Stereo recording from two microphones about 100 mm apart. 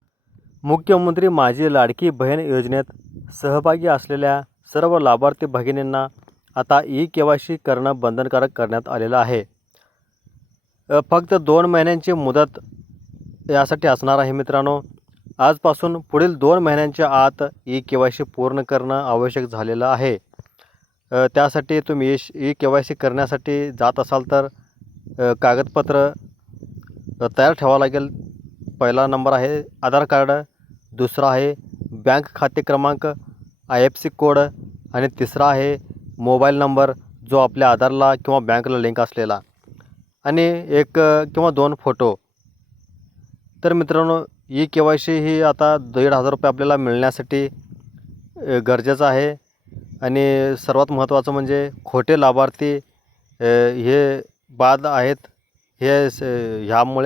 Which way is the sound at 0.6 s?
20° right (ahead or behind).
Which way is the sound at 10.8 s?
15° right (ahead or behind).